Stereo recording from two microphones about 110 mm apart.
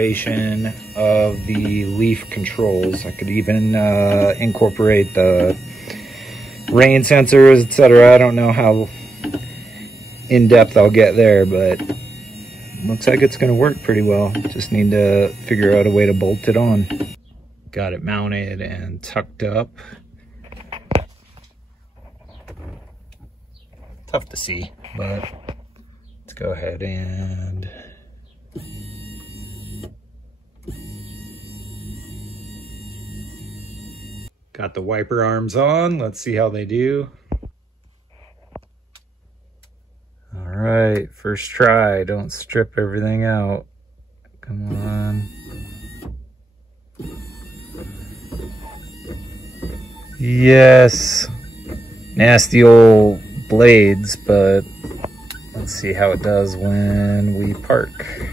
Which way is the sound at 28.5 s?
60° right (ahead or behind).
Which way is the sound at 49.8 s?
Centre (ahead or behind).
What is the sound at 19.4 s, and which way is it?
Speech, 5° left (ahead or behind).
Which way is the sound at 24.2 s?
50° left (ahead or behind).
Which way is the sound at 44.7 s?
25° left (ahead or behind).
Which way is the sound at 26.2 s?
20° left (ahead or behind).